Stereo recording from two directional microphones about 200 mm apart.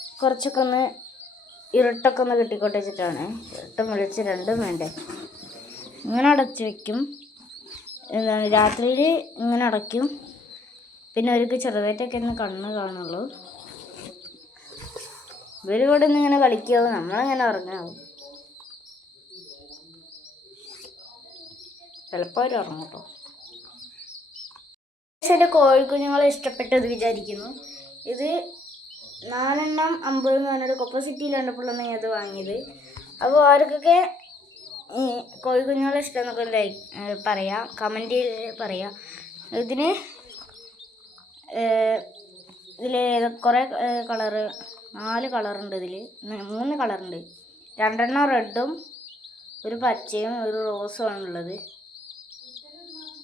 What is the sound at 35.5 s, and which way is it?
Speech, centre (ahead or behind).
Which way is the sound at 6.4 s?
10° left (ahead or behind).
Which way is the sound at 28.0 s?
10° right (ahead or behind).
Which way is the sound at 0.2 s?
20° left (ahead or behind).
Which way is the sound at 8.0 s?
10° left (ahead or behind).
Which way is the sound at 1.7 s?
5° left (ahead or behind).